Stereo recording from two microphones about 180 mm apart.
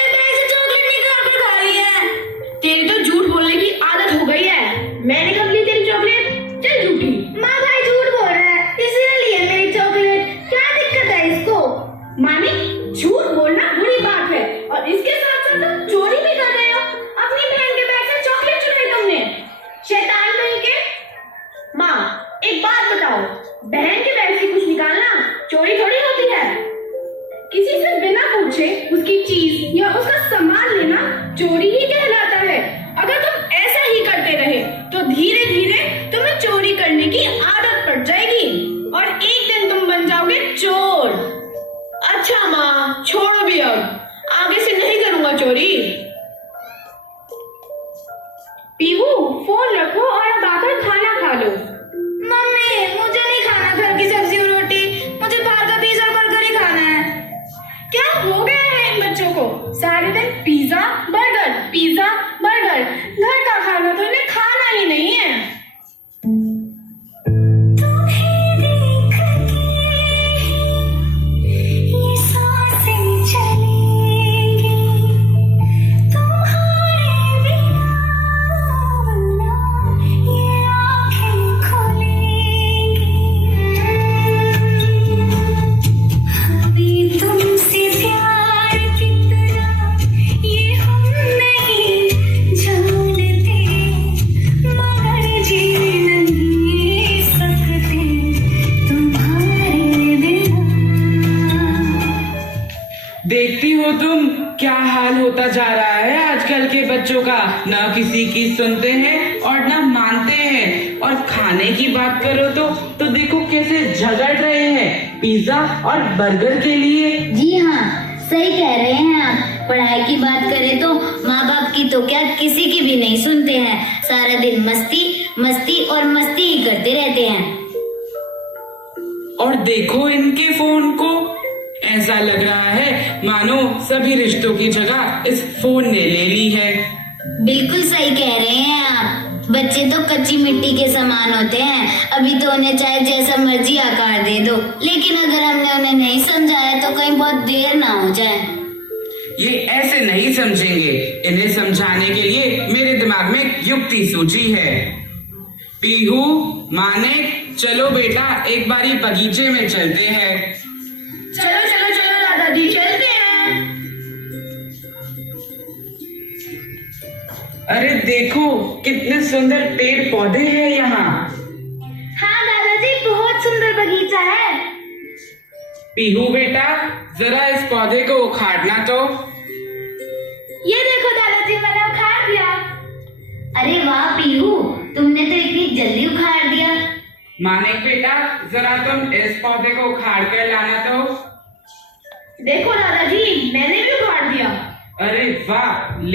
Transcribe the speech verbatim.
Chocolate निकाल कर खा रही है। तेरी तो झूठ बोलने की आदत हो गई है। मैंने कब ली तेरी चॉकलेट? चल झूठी। माँ भाई झूठ बोल रहा है, इसने ली है मेरी चॉकलेट। क्या दिक्कत है इसको? मानी झूठ बोलना बुरी बात है और इसके साथ साथ तुम चोरी भी कर रहे हो। अपनी बहन के बैग से चॉकलेट चुराई तुमने, शैतान कहीं के। माँ एक बात बताओ, बहन के बैग से कुछ निकालना चोरी थोड़ी होती है। किसी से बिना पूछे उसकी चीज या उसका सामान लेना चोरी ही कहलाता है। अगर तुम ऐसा ही करते रहे तो धीरे धीरे तुम्हें चोरी करने की आदत पड़ जाएगी और एक दिन तुम बन जाओगे चोर। अच्छा माँ छोड़ो भी, अब आगे से नहीं करूंगा चोरी। पीहू फोन रखो और अब आकर खाना खा लो। मम्मी मुझे नहीं खाना घर की सब्जी और रोटी, मुझे बाहर का पिज्जा और बर्गर ही खाना है। क्या हो गया है इन बच्चों को? सारे दिन पिज्जा बर्गर पिज्जा बर्गर, घर का खाना तो इन्हें खाना ही नहीं है। देखती हो तुम क्या हाल होता जा रहा है आजकल के बच्चों का। ना किसी की सुनते हैं और ना मानते हैं। और खाने की बात करो तो तो देखो कैसे झगड़ रहे हैं पिज्जा और बर्गर के लिए। जी हाँ सही कह रहे हैं आप। पढ़ाई की बात करें तो माँ बाप की तो क्या किसी की भी नहीं सुनते हैं। सारा दिन मस्ती मस्ती और मस्ती ही करते रहते हैं। और देखो इनके फोन को, ऐसा लग रहा है मानो सभी रिश्तों की जगह इस फोन ने ले ली है। बिल्कुल सही कह रहे हैं आप। बच्चे तो कच्ची मिट्टी के समान होते हैं। अभी तो उन्हें चाहे जैसा मर्जी आकार दे दो, लेकिन अगर हमने उन्हें नहीं समझाया तो कहीं बहुत देर ना हो जाए। ये ऐसे नहीं समझेंगे। इन्हें समझाने के लिए मेरे दिमाग में युक्ति सूझी है। पीहू मानिक चलो बेटा एक बारी बगीचे में चलते हैं। चलो चलो चलो दादाजी चलते हैं। अरे देखो कितने सुंदर पेड़ पौधे हैं यहाँ। हाँ दादाजी बहुत सुंदर बगीचा है। पीहू बेटा जरा इस पौधे को उखाड़ना तो। ये देखो दादाजी मैंने उखाड़ दिया। अरे वाह पीहू तुमने तो इतनी जल्दी उखाड़ दिया। मानिक बेटा जरा तुम इस पौधे को उखाड़ कर लाना तो। देखो दादाजी मैंने भी उखाड़ दिया। अरे वाह।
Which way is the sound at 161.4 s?
15° left (ahead or behind).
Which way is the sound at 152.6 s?
20° left (ahead or behind).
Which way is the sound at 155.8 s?
20° left (ahead or behind).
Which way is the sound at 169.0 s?
10° left (ahead or behind).